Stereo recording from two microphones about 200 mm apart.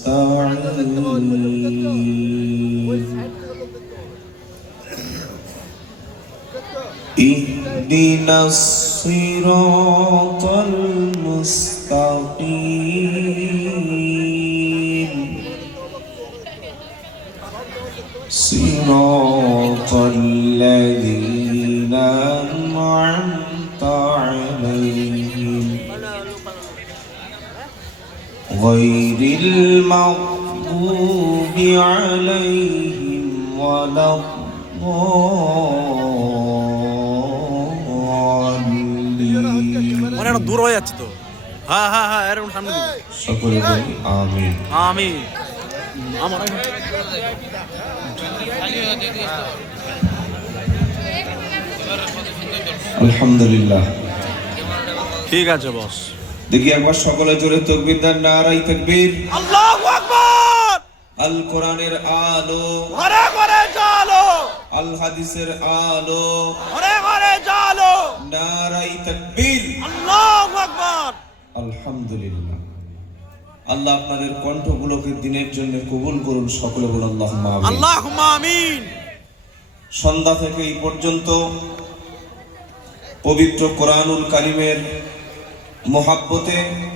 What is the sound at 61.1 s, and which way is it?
A man's voice, 50° right (ahead or behind).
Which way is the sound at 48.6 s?
35° left (ahead or behind).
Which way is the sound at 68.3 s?
50° right (ahead or behind).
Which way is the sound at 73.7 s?
55° right (ahead or behind).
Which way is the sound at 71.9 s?
50° right (ahead or behind).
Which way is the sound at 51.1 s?
45° left (ahead or behind).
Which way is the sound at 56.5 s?
45° right (ahead or behind).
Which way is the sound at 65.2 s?
50° right (ahead or behind).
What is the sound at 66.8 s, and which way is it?
Crowd, centre (ahead or behind).